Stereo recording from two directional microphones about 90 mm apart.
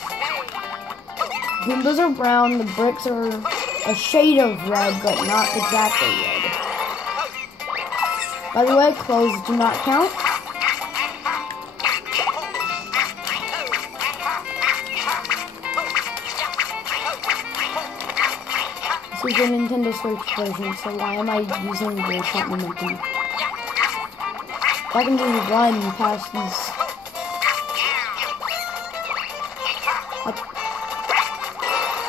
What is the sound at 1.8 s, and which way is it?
Speech, 40° left (ahead or behind).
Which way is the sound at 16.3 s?
10° right (ahead or behind).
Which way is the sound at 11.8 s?
45° left (ahead or behind).